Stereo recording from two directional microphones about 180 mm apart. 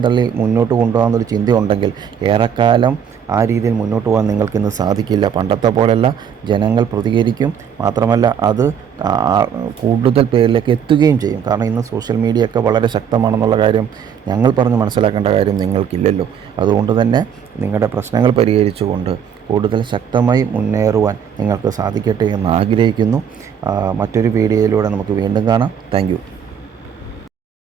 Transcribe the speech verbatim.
തള്ളി മുന്നോട്ട് കൊണ്ടുപോകാമെന്നൊരു ചിന്തയുണ്ടെങ്കിൽ ഏറെക്കാലം ആ രീതിയിൽ മുന്നോട്ട് പോകാൻ നിങ്ങൾക്കിന്ന് സാധിക്കില്ല. പണ്ടത്തെ പോലെയല്ല, ജനങ്ങൾ പ്രതികരിക്കും. മാത്രമല്ല അത് കൂടുതൽ പേരിലേക്ക് എത്തുകയും ചെയ്യും. കാരണം ഇന്ന് സോഷ്യൽ മീഡിയ ഒക്കെ വളരെ ശക്തമാണെന്നുള്ള കാര്യം ഞങ്ങൾ പറഞ്ഞ് മനസ്സിലാക്കേണ്ട കാര്യം നിങ്ങൾക്കില്ലല്ലോ. അതുകൊണ്ട് തന്നെ നിങ്ങളുടെ പ്രശ്നങ്ങൾ പരിഹരിച്ചുകൊണ്ട് കൂടുതൽ ശക്തമായി മുന്നേറുവാൻ നിങ്ങൾക്ക് സാധിക്കട്ടെ എന്ന് ആഗ്രഹിക്കുന്നു. മറ്റൊരു വീഡിയോയിലൂടെ നമുക്ക് വീണ്ടും കാണാം. Thank you.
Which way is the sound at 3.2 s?
15° right (ahead or behind).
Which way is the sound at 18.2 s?
30° right (ahead or behind).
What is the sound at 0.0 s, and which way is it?
Speech, 25° right (ahead or behind).